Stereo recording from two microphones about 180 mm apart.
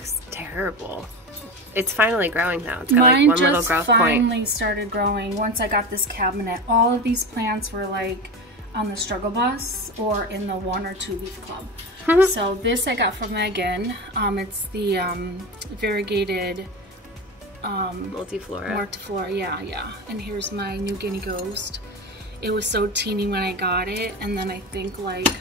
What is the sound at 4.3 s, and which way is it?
A woman's voice, 70° right (ahead or behind).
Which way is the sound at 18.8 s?
65° right (ahead or behind).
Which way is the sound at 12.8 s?
75° right (ahead or behind).